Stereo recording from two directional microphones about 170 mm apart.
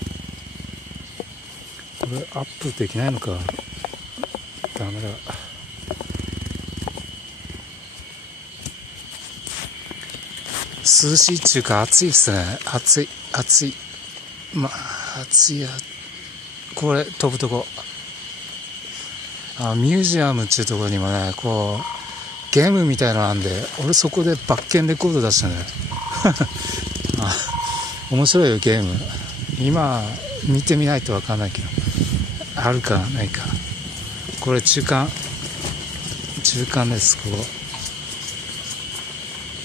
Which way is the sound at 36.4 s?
15° right (ahead or behind).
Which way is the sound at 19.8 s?
10° right (ahead or behind).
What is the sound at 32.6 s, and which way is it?
Speech, 15° right (ahead or behind).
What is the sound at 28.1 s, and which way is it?
Speech, 30° right (ahead or behind).